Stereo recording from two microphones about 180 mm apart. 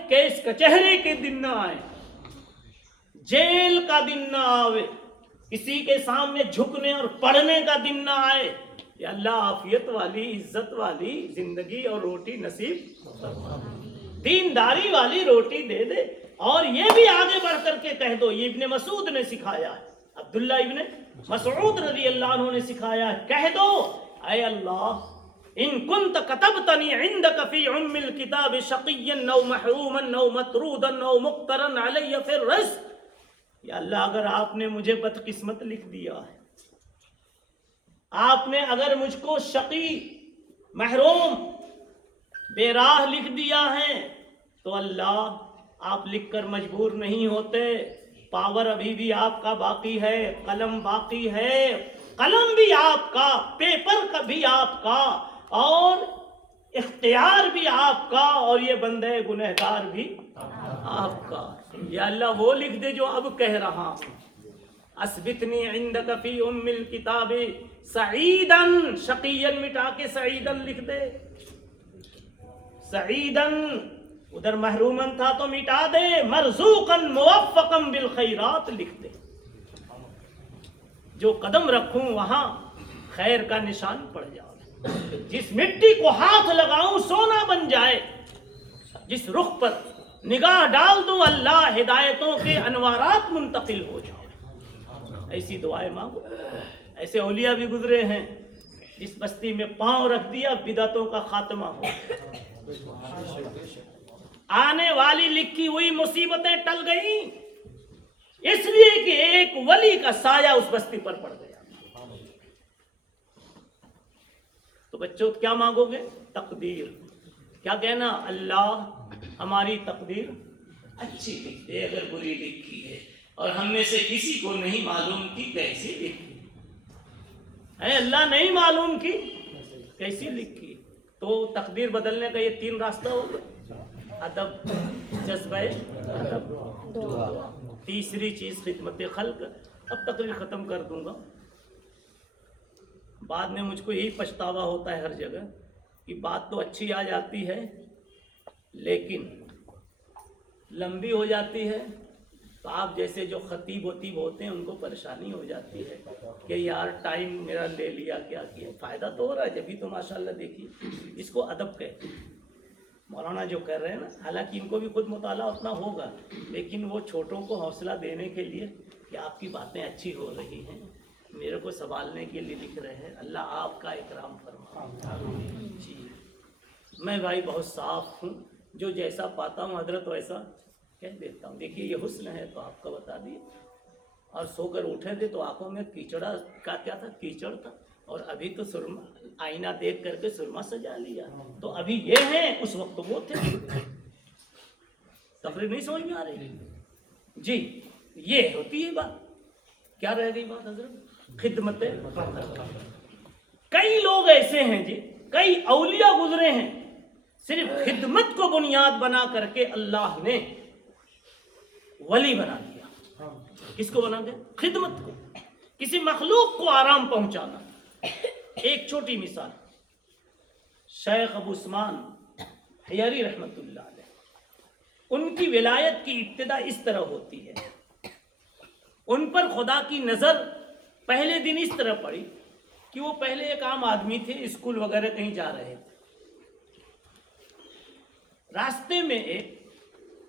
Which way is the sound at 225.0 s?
10° right (ahead or behind).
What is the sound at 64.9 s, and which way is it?
A man's voice, 10° right (ahead or behind).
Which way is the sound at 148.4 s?
10° right (ahead or behind).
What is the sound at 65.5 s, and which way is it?
A man's voice, 10° right (ahead or behind).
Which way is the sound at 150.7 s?
10° right (ahead or behind).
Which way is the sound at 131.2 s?
5° right (ahead or behind).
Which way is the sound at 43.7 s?
Centre (ahead or behind).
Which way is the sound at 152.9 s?
10° right (ahead or behind).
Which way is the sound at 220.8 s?
10° right (ahead or behind).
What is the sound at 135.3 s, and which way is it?
A man's voice, 10° right (ahead or behind).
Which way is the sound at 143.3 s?
10° right (ahead or behind).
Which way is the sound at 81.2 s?
5° right (ahead or behind).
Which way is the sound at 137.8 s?
10° right (ahead or behind).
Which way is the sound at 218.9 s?
5° right (ahead or behind).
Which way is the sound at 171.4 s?
5° right (ahead or behind).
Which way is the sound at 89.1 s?
5° right (ahead or behind).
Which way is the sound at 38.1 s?
5° right (ahead or behind).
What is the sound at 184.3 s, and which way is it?
Speech, 10° right (ahead or behind).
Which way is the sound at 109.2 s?
5° right (ahead or behind).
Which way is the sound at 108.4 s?
5° right (ahead or behind).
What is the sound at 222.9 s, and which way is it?
Speech, 10° right (ahead or behind).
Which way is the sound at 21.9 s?
5° right (ahead or behind).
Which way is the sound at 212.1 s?
10° right (ahead or behind).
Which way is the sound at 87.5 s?
5° right (ahead or behind).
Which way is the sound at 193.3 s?
45° right (ahead or behind).